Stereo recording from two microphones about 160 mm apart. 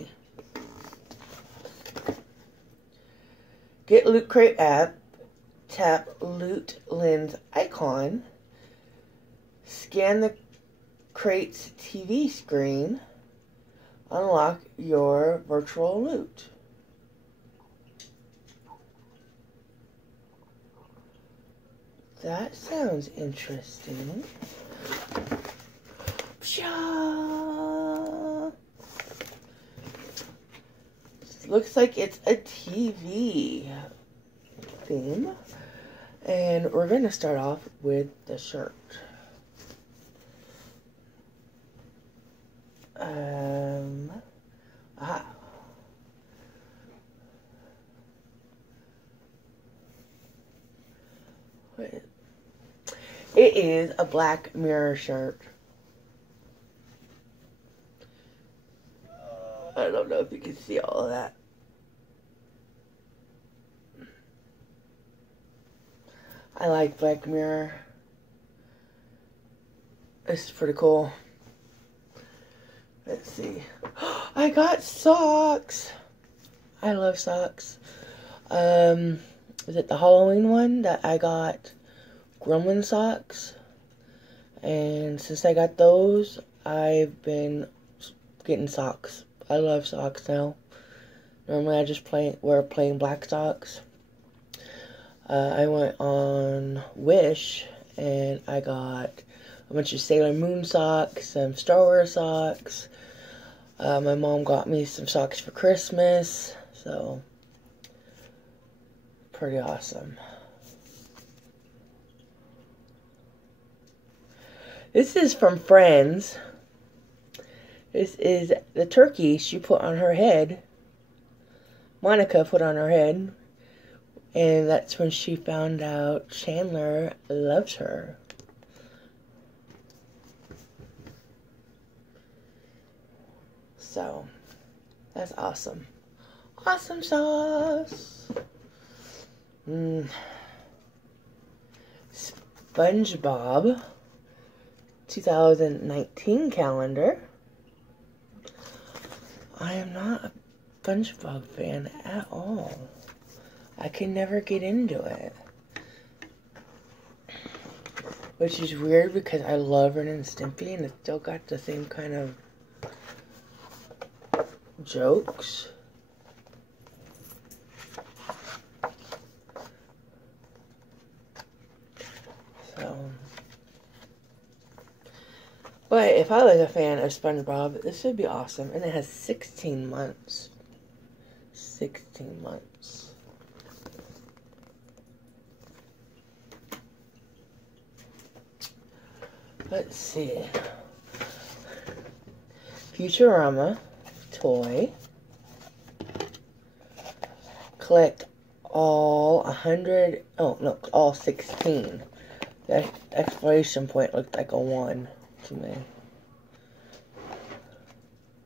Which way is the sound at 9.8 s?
5° left (ahead or behind).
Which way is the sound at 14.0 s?
5° left (ahead or behind).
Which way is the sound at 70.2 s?
Centre (ahead or behind).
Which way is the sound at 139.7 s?
5° right (ahead or behind).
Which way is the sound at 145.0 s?
5° right (ahead or behind).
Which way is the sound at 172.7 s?
Centre (ahead or behind).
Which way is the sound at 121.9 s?
5° right (ahead or behind).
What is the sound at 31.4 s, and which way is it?
Speech, 5° left (ahead or behind).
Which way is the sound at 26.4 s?
15° right (ahead or behind).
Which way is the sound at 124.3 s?
Centre (ahead or behind).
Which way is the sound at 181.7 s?
10° left (ahead or behind).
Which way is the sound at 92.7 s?
Centre (ahead or behind).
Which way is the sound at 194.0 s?
Centre (ahead or behind).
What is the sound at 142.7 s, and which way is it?
Speech, 5° right (ahead or behind).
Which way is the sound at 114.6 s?
Centre (ahead or behind).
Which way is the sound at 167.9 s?
10° right (ahead or behind).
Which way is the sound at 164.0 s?
5° left (ahead or behind).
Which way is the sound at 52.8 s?
10° right (ahead or behind).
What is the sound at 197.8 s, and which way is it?
Speech, centre (ahead or behind).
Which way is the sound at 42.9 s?
5° left (ahead or behind).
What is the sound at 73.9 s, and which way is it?
Speech, centre (ahead or behind).